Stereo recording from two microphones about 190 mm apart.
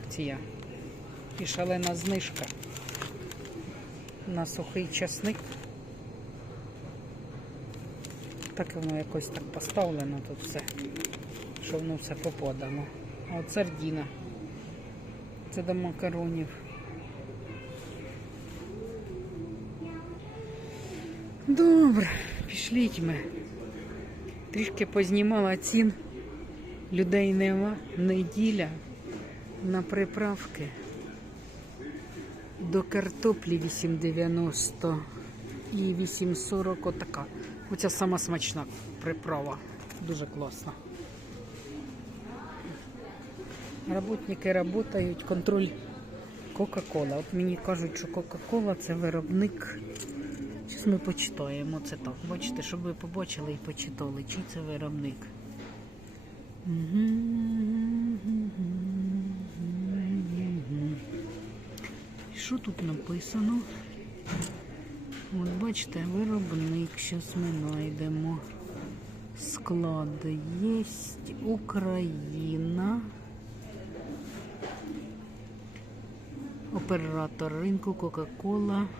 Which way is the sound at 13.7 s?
40° right (ahead or behind).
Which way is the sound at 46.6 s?
10° right (ahead or behind).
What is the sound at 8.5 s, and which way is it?
Speech, 10° right (ahead or behind).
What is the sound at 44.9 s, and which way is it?
A woman's voice, 20° right (ahead or behind).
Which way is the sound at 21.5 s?
20° right (ahead or behind).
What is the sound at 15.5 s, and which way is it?
Speech, 10° right (ahead or behind).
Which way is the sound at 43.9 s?
Centre (ahead or behind).